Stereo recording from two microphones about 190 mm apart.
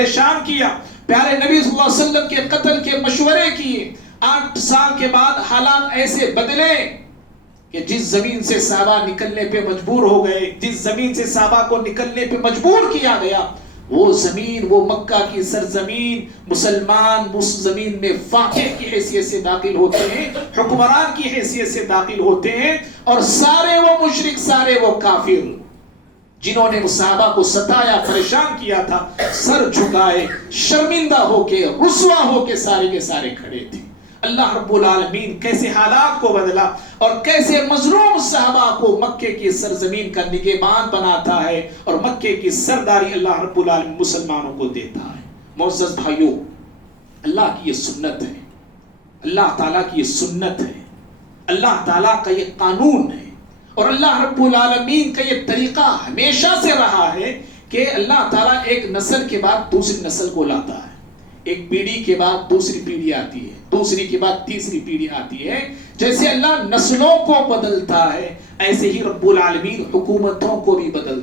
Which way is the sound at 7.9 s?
45° left (ahead or behind).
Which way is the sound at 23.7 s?
45° left (ahead or behind).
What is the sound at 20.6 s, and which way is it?
Speech, 45° left (ahead or behind).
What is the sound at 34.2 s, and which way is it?
A woman's voice, 45° left (ahead or behind).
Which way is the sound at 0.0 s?
45° left (ahead or behind).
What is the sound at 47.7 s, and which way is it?
A man's voice, 45° left (ahead or behind).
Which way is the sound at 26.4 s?
45° left (ahead or behind).